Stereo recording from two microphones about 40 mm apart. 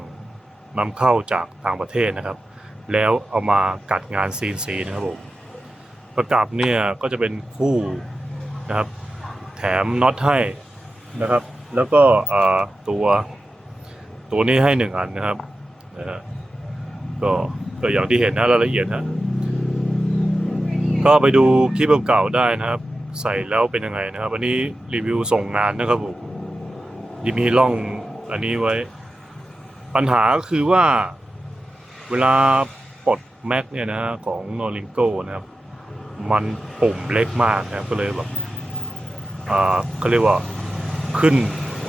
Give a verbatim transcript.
นำเข้าจากต่างประเทศนะครับแล้วเอามากัดงาน ซี เอ็น ซี นะครับผมประกับเนี่ยก็จะเป็นคู่นะครับแถมน็อตให้นะครับแล้วก็ตัวตัวนี้ให้หนึ่งอันนะครับนะฮะก็ก็อย่างที่เห็นนะรายละเอียดฮะก็ไปดูคลิปเก่าๆได้นะครับใส่แล้วเป็นยังไงนะครับอันนี้รีวิวส่งงานนะครับผมที่มีร่องอันนี้ไว้ปัญหาก็คือว่าเวลาปลดแม็กเนี่ยนะฮะของโนริงโก้นะครับมันปุ่มเล็กมากนะครับก็เลยแบบอ่าเขาเรียกว่าขึ้น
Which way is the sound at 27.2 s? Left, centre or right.
Right.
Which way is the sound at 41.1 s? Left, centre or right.
Right.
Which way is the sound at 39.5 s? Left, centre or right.
Right.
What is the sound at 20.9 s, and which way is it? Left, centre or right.
Speech, right.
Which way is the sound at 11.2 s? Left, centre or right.
Right.